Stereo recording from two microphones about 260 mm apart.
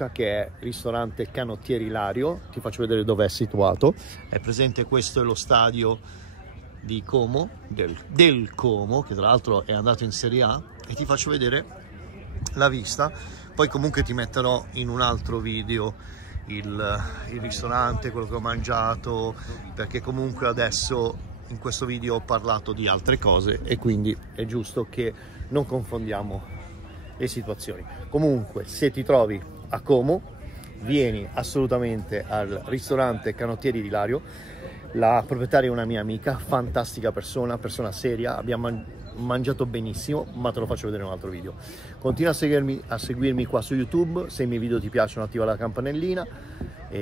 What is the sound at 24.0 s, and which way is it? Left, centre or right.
Speech, centre.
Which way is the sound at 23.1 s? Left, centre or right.
Right.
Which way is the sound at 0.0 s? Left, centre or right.
Centre.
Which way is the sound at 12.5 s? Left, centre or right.
Centre.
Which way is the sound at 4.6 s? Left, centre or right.
Right.